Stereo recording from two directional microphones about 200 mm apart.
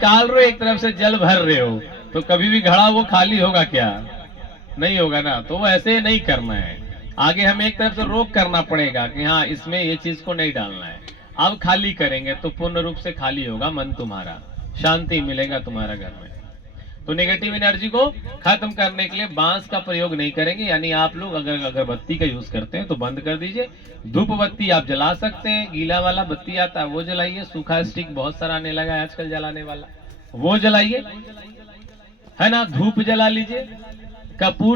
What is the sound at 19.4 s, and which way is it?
A man's voice, 20° left (ahead or behind).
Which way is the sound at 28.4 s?
15° left (ahead or behind).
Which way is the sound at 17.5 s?
15° left (ahead or behind).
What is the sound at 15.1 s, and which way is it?
A man's voice, 15° left (ahead or behind).